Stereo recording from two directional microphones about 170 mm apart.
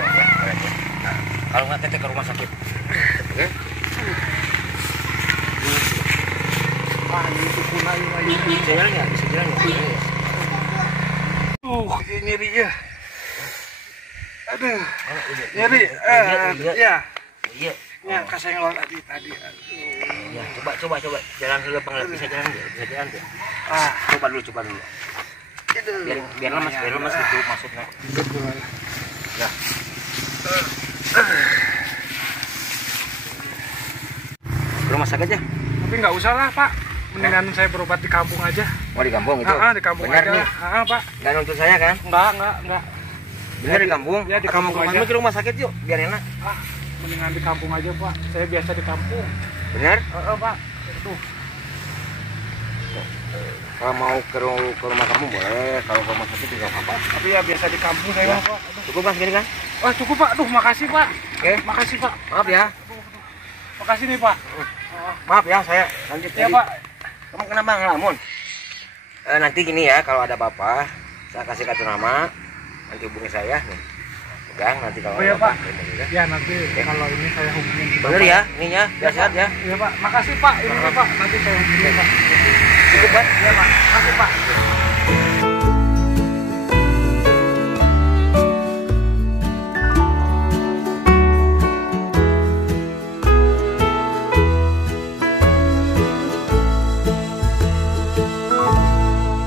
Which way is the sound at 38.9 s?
20° left (ahead or behind).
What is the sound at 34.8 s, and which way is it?
Vehicle, 10° left (ahead or behind).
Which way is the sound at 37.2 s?
15° left (ahead or behind).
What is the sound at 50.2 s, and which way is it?
Speech, 10° right (ahead or behind).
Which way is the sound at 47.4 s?
30° right (ahead or behind).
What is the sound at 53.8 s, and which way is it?
Speech, 5° left (ahead or behind).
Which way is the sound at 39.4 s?
10° right (ahead or behind).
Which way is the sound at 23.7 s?
Centre (ahead or behind).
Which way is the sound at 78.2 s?
10° right (ahead or behind).